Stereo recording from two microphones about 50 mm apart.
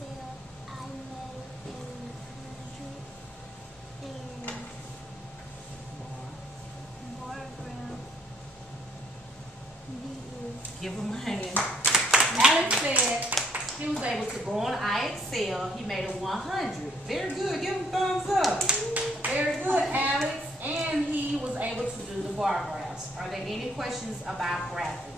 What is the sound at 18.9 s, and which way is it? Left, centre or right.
Clapping, right.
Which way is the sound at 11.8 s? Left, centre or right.
Centre.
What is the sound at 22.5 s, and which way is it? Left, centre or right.
Speech, centre.